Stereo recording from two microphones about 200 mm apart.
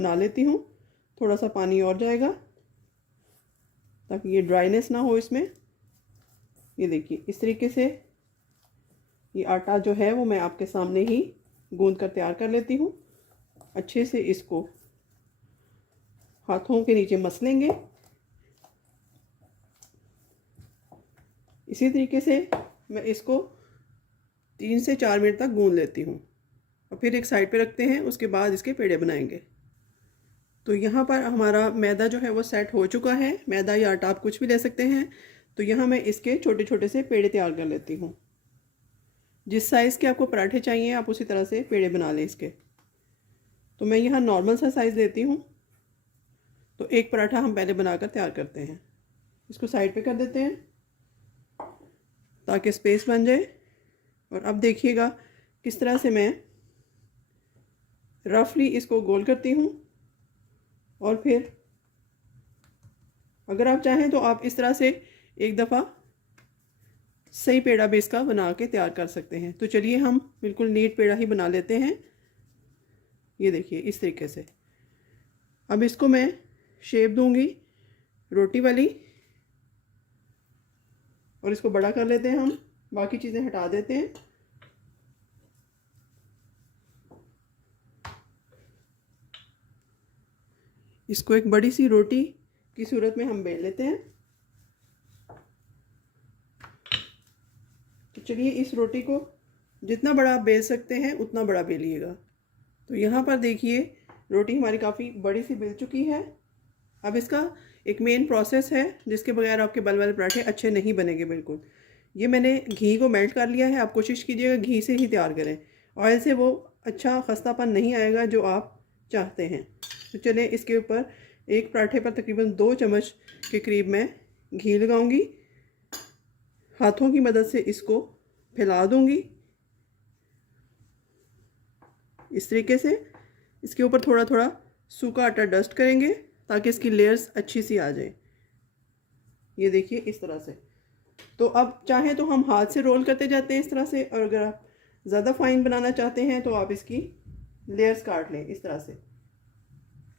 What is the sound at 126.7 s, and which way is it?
Speech, 55° left (ahead or behind).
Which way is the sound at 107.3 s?
60° left (ahead or behind).